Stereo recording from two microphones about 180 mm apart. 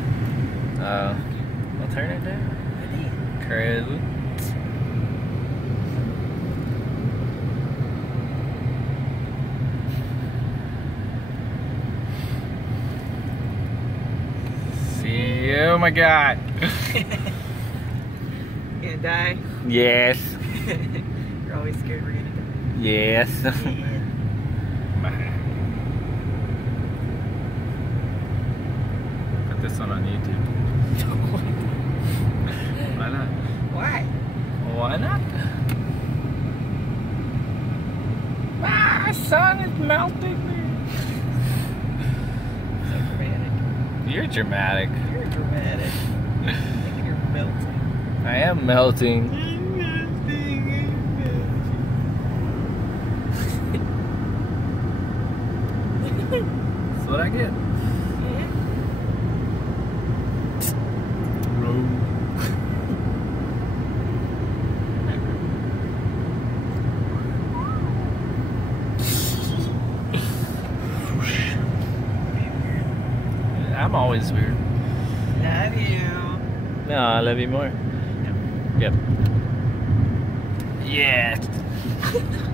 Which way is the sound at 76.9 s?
5° left (ahead or behind).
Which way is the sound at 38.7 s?
25° right (ahead or behind).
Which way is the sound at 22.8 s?
15° left (ahead or behind).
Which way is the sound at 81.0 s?
5° left (ahead or behind).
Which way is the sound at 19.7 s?
15° left (ahead or behind).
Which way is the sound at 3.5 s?
5° left (ahead or behind).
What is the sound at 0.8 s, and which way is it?
Vehicle, 15° left (ahead or behind).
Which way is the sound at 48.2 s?
15° left (ahead or behind).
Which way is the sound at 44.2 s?
Centre (ahead or behind).